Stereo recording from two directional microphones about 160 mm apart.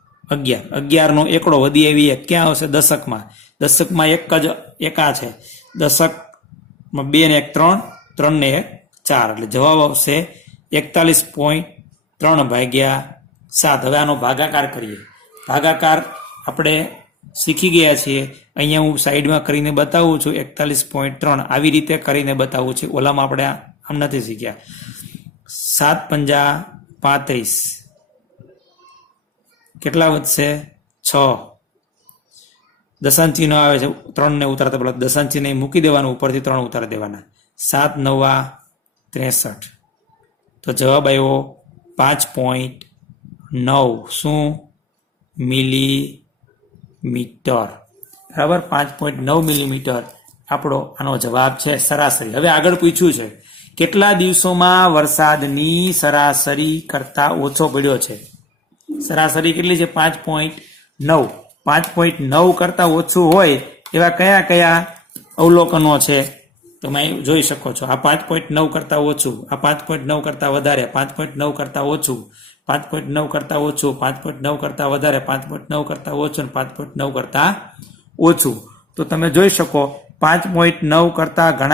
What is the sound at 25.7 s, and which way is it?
A man's voice, 50° left (ahead or behind).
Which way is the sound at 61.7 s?
20° left (ahead or behind).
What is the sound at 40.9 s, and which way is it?
Speech, 45° left (ahead or behind).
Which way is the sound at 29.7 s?
50° left (ahead or behind).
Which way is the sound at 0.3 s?
50° left (ahead or behind).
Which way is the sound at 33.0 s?
45° left (ahead or behind).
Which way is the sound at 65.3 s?
30° left (ahead or behind).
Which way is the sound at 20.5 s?
45° left (ahead or behind).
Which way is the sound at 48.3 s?
15° left (ahead or behind).